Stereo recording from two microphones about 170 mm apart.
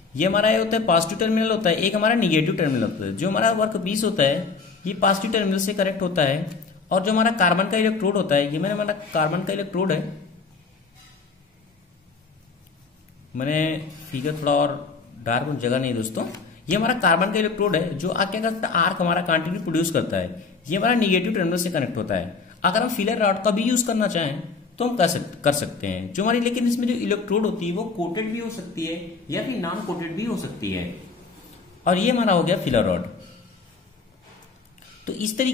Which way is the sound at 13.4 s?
50° left (ahead or behind).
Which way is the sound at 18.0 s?
50° left (ahead or behind).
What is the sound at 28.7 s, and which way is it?
A man's voice, 20° left (ahead or behind).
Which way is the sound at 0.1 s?
45° left (ahead or behind).